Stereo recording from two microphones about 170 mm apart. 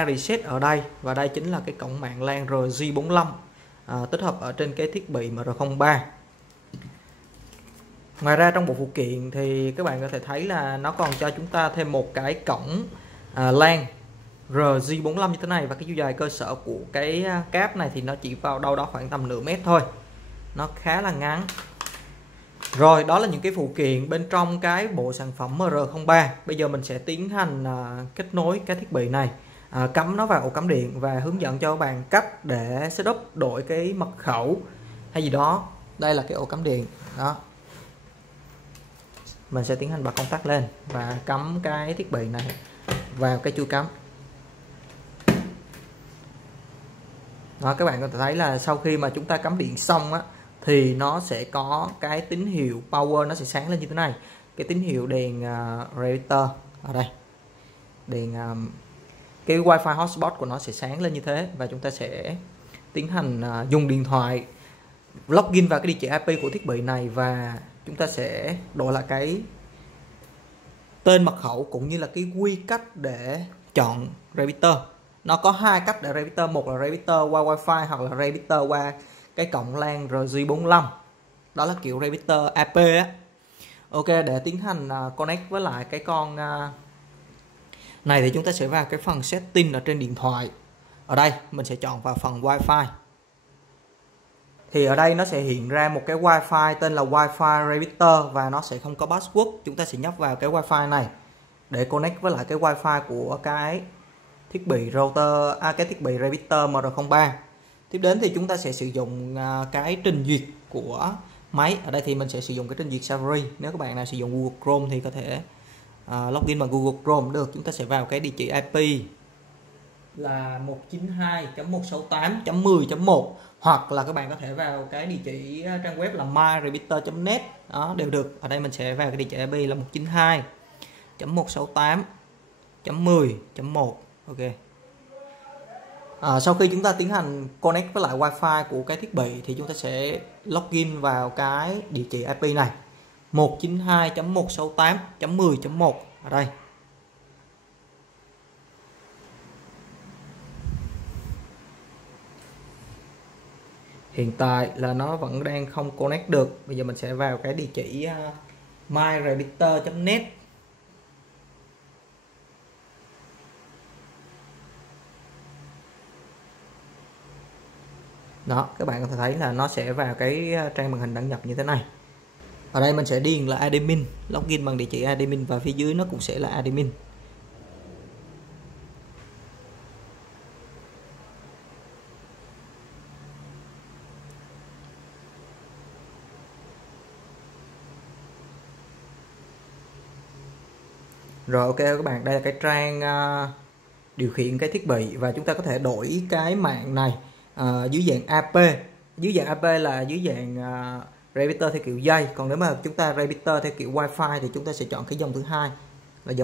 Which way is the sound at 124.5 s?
60° right (ahead or behind).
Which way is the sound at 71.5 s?
20° right (ahead or behind).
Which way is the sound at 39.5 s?
10° right (ahead or behind).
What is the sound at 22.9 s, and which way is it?
Speech, 5° right (ahead or behind).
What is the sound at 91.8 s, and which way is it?
Speech, 45° right (ahead or behind).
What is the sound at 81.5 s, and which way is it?
Speech, 25° right (ahead or behind).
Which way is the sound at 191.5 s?
15° right (ahead or behind).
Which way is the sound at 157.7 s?
35° right (ahead or behind).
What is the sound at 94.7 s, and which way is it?
Speech, 15° right (ahead or behind).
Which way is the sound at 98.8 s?
40° right (ahead or behind).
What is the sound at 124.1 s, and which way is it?
Speech, 45° right (ahead or behind).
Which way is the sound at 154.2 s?
10° right (ahead or behind).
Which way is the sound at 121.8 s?
65° right (ahead or behind).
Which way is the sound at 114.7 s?
40° right (ahead or behind).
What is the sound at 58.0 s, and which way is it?
Speech, 15° right (ahead or behind).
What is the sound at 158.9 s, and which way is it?
Speech, 65° right (ahead or behind).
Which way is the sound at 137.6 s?
20° right (ahead or behind).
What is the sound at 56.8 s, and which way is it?
Speech, 35° right (ahead or behind).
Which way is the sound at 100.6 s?
25° right (ahead or behind).